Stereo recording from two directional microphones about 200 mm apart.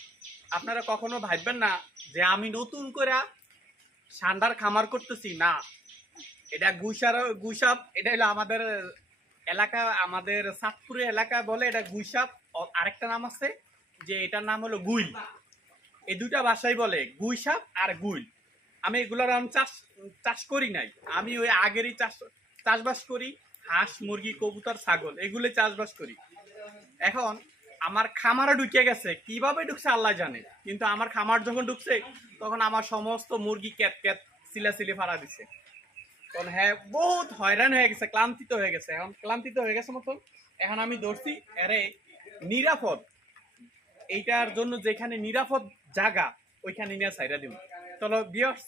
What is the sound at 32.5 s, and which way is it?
A man's voice, 5° right (ahead or behind).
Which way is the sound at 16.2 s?
5° right (ahead or behind).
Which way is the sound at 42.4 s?
20° right (ahead or behind).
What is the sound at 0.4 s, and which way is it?
Speech, 10° right (ahead or behind).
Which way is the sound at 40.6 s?
25° right (ahead or behind).